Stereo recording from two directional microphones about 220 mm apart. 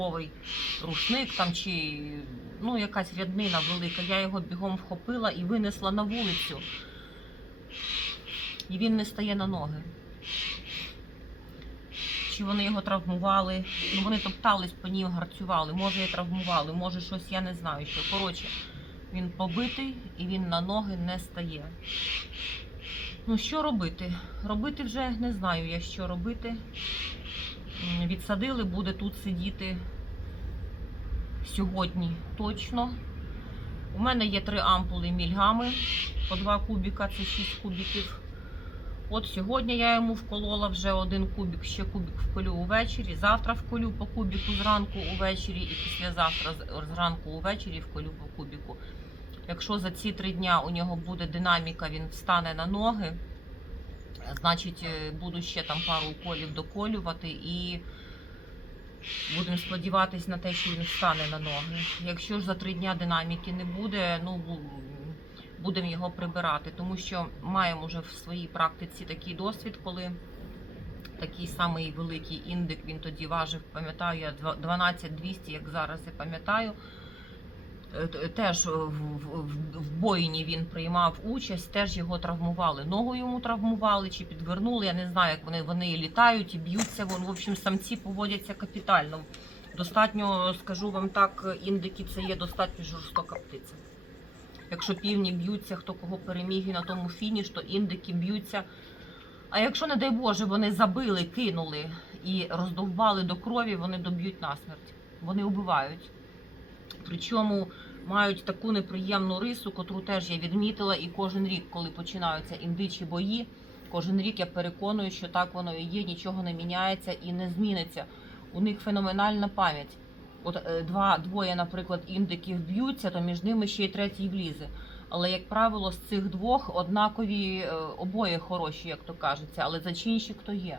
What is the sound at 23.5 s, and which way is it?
A woman's voice, centre (ahead or behind).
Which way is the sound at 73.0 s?
5° right (ahead or behind).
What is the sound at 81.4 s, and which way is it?
A woman's voice, 25° right (ahead or behind).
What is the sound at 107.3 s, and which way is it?
A woman's voice, centre (ahead or behind).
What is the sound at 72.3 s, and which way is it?
A woman's voice, 25° right (ahead or behind).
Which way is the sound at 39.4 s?
Centre (ahead or behind).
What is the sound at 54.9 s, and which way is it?
Speech, centre (ahead or behind).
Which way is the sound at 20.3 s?
5° right (ahead or behind).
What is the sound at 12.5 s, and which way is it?
Speech, centre (ahead or behind).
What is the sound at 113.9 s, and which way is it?
Speech, 5° right (ahead or behind).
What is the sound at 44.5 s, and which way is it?
Speech, 5° right (ahead or behind).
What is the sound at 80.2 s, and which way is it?
A woman's voice, 25° right (ahead or behind).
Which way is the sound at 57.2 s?
25° right (ahead or behind).